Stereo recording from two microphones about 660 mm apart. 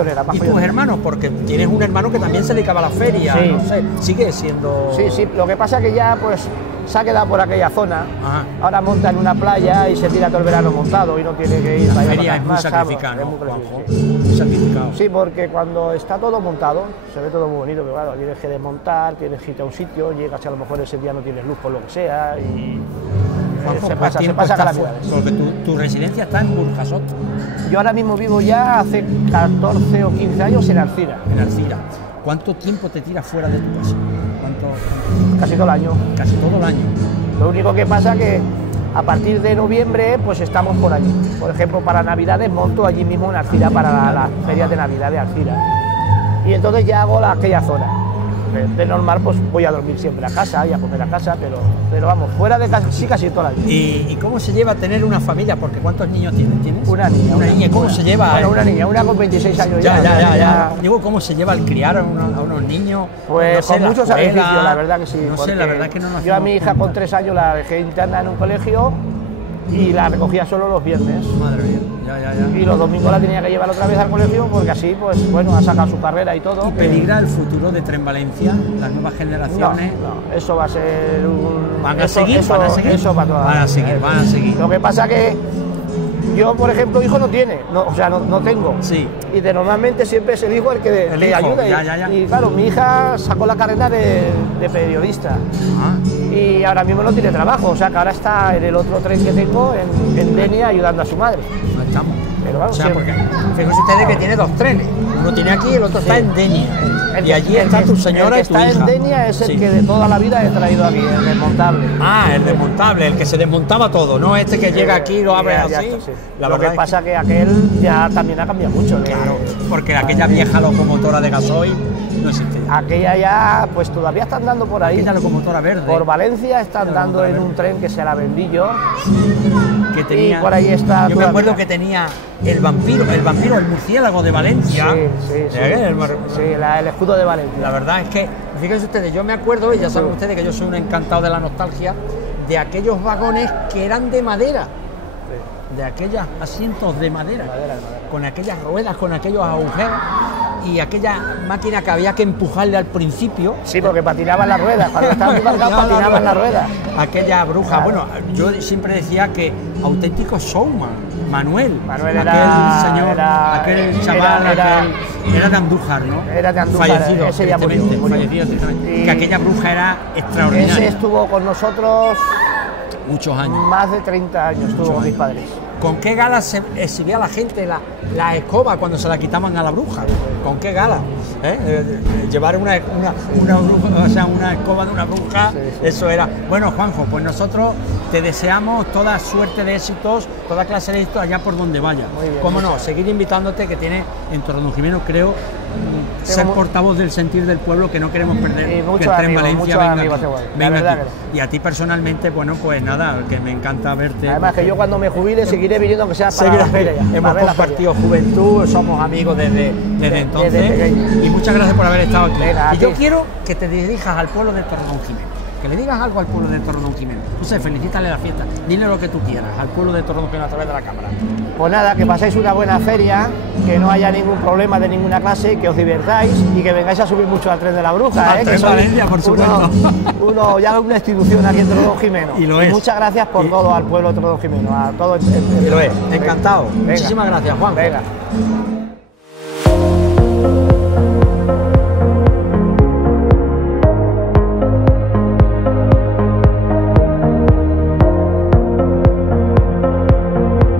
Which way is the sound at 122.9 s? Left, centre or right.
Right.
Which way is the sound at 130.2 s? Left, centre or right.
Right.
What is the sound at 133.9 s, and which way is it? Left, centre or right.
Speech, left.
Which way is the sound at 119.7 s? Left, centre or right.
Left.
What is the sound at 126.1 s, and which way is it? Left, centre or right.
Speech, right.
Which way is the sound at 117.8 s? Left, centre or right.
Right.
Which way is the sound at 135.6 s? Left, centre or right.
Left.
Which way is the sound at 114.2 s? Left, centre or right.
Left.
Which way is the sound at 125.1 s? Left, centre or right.
Left.